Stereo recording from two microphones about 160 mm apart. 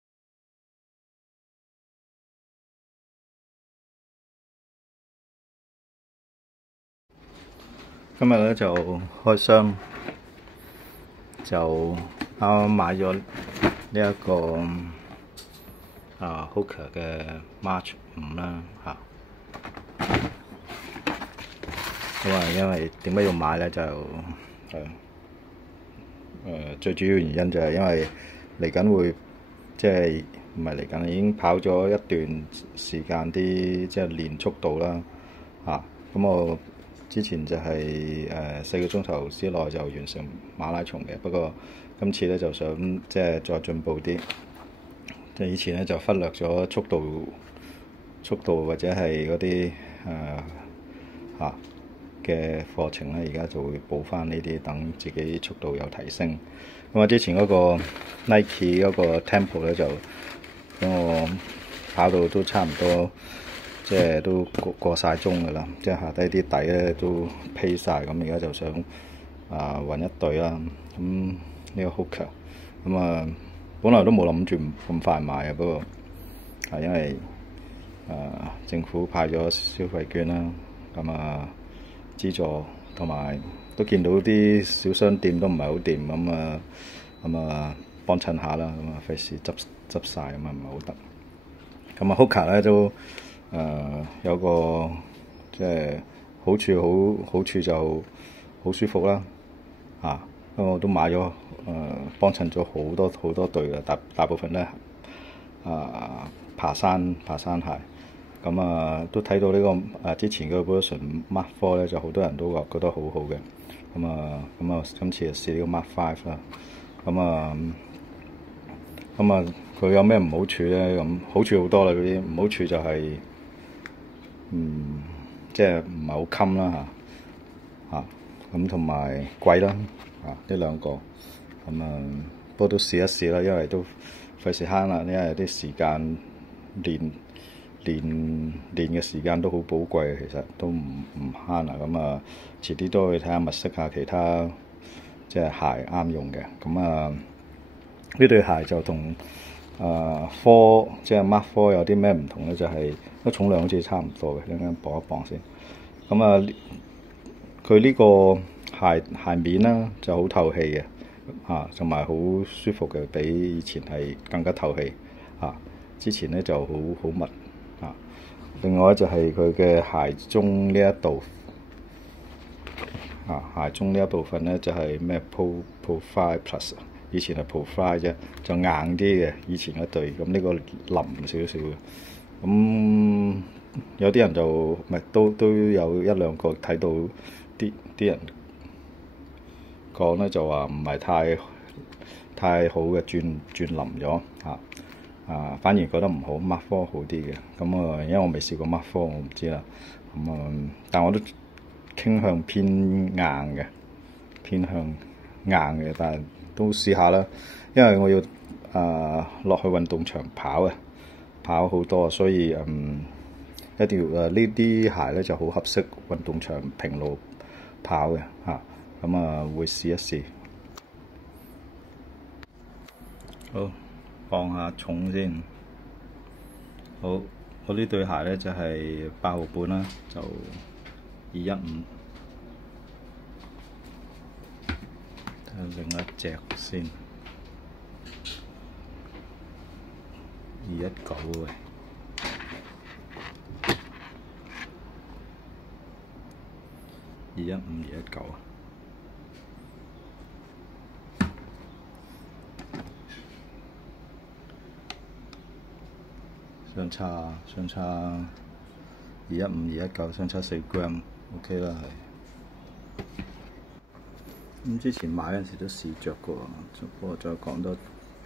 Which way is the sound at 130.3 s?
25° right (ahead or behind).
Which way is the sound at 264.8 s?
15° right (ahead or behind).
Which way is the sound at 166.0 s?
15° right (ahead or behind).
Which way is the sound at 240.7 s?
20° right (ahead or behind).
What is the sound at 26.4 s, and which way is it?
Speech, 5° right (ahead or behind).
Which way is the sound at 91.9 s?
15° right (ahead or behind).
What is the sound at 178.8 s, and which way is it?
Speech, 10° right (ahead or behind).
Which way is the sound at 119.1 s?
15° right (ahead or behind).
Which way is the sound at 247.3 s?
10° right (ahead or behind).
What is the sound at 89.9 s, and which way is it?
Speech, 15° right (ahead or behind).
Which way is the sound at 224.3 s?
15° right (ahead or behind).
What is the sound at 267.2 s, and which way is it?
Speech, 10° right (ahead or behind).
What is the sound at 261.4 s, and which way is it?
Speech, 30° right (ahead or behind).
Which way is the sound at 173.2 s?
15° right (ahead or behind).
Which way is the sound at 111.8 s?
10° right (ahead or behind).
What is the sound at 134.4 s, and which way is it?
Speech, 5° right (ahead or behind).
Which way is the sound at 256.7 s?
25° right (ahead or behind).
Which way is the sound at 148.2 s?
15° right (ahead or behind).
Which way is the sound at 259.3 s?
20° right (ahead or behind).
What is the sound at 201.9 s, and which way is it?
Speech, 15° right (ahead or behind).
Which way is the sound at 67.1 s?
10° right (ahead or behind).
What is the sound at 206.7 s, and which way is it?
Speech, 25° right (ahead or behind).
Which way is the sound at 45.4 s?
15° right (ahead or behind).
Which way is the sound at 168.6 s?
15° right (ahead or behind).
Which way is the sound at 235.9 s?
20° right (ahead or behind).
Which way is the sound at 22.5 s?
15° right (ahead or behind).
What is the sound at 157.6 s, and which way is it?
Speech, 10° right (ahead or behind).